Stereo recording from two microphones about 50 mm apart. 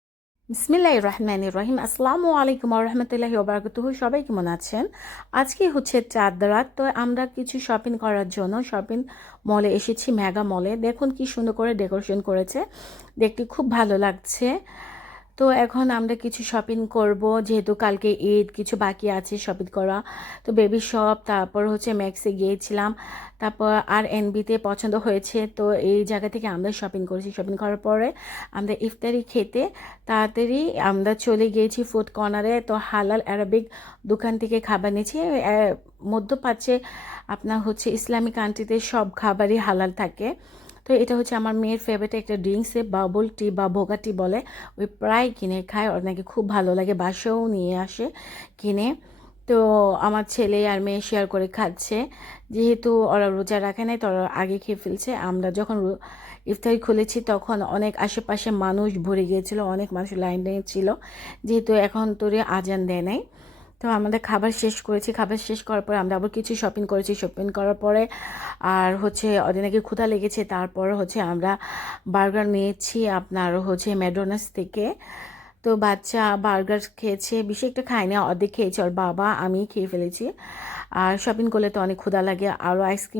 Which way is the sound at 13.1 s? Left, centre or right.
Left.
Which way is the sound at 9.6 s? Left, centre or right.
Left.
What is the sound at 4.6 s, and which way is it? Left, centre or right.
Speech, left.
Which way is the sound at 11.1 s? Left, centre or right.
Left.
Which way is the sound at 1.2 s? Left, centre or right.
Left.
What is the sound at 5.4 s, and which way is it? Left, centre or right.
A woman's voice, left.